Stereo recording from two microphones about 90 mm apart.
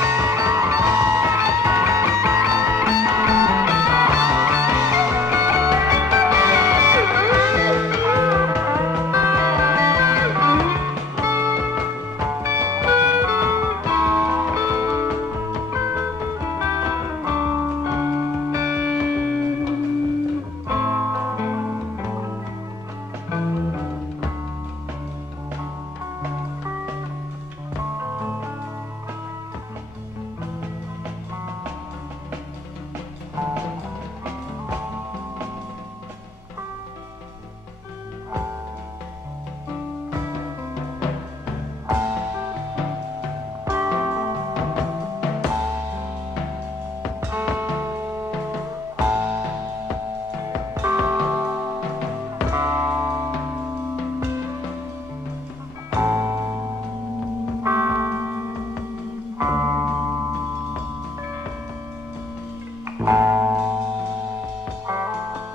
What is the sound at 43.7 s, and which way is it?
Music, 25° right (ahead or behind).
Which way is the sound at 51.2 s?
15° right (ahead or behind).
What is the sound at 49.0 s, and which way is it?
Music, 25° right (ahead or behind).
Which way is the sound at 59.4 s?
30° right (ahead or behind).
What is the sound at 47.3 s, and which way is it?
Music, 25° right (ahead or behind).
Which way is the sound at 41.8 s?
30° right (ahead or behind).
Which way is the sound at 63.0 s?
30° right (ahead or behind).